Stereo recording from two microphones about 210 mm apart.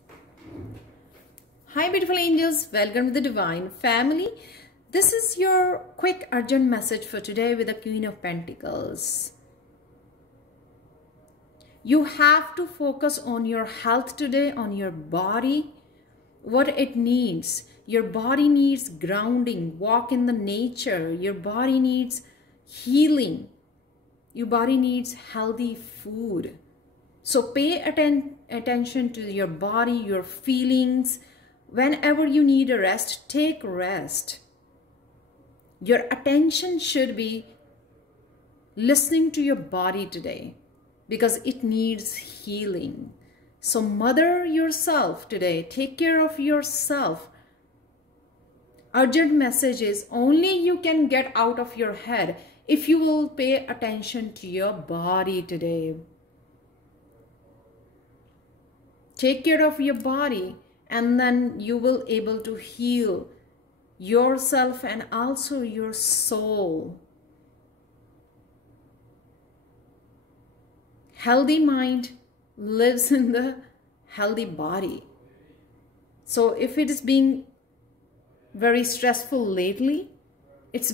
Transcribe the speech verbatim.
Hi beautiful angels, welcome to the Divine Family. This is your quick urgent message for today with the Queen of Pentacles. You have to focus on your health today, on your body, what it needs. Your body needs grounding, walk in the nature. Your body needs healing. Your body needs healthy food. So pay atten- attention to your body, your feelings. Whenever you need a rest, take rest. Your attention should be listening to your body today because it needs healing. So mother yourself today. Take care of yourself. Urgent message is only you can get out of your head if you will pay attention to your body today. Take care of your body. And then you will be able to heal yourself and also your soul. Healthy mind lives in the healthy body. So if it is being very stressful lately,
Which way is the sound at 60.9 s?
45° left (ahead or behind).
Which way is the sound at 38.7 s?
55° left (ahead or behind).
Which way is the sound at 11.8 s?
50° left (ahead or behind).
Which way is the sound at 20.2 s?
50° left (ahead or behind).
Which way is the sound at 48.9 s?
50° left (ahead or behind).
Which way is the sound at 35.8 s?
50° left (ahead or behind).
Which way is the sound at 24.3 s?
50° left (ahead or behind).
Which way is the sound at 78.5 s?
45° left (ahead or behind).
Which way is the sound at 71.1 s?
50° left (ahead or behind).